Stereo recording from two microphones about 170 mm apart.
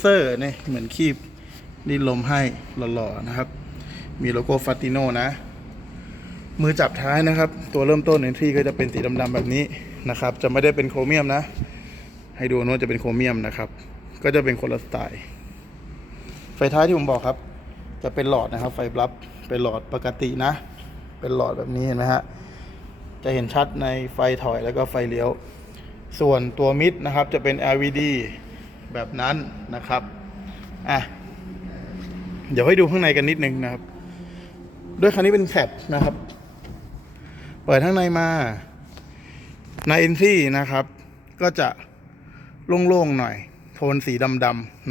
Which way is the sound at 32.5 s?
Centre (ahead or behind).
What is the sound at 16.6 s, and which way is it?
A man's voice, centre (ahead or behind).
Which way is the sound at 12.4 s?
5° right (ahead or behind).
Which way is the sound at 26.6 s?
20° left (ahead or behind).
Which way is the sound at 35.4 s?
20° left (ahead or behind).